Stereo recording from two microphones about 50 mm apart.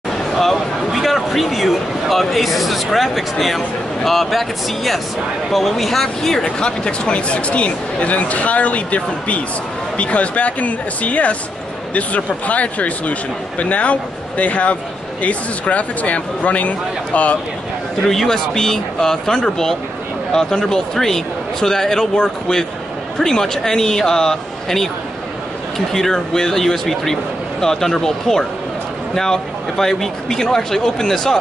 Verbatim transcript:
Uh, we got a preview of Asus's graphics amp uh, back at C E S, but what we have here at Computex twenty sixteen is an entirely different beast. Because back in C E S, this was a proprietary solution, but now they have Asus's graphics amp running uh, through U S B uh, Thunderbolt, uh, Thunderbolt three, so that it'll work with pretty much any uh, any computer with a U S B three uh, Thunderbolt port. Now, if I we, we can actually open this up.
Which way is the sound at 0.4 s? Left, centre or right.
Centre.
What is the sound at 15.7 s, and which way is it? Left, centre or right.
Speech, left.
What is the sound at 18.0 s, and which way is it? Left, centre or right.
Speech, centre.